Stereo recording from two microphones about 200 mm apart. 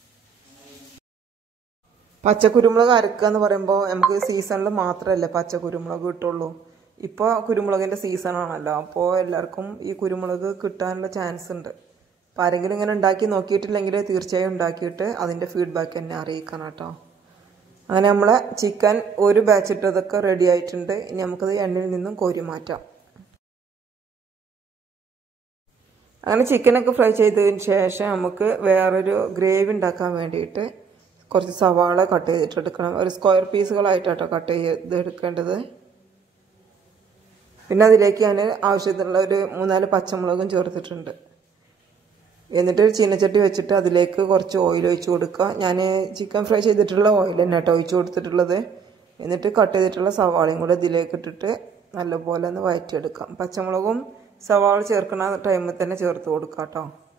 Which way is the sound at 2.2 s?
25° right (ahead or behind).